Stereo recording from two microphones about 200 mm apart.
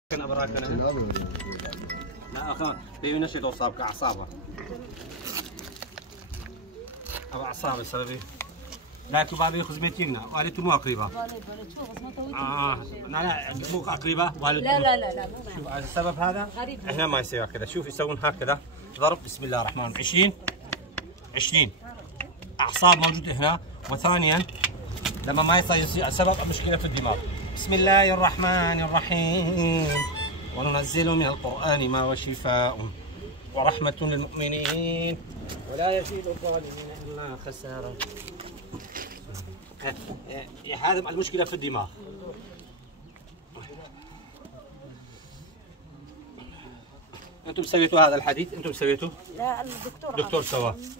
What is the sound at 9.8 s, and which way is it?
A man's voice, 15° left (ahead or behind).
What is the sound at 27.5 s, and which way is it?
Speech, 20° left (ahead or behind).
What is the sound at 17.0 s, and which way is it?
A man's voice, 10° left (ahead or behind).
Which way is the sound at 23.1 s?
25° left (ahead or behind).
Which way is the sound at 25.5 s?
20° left (ahead or behind).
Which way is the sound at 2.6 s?
25° left (ahead or behind).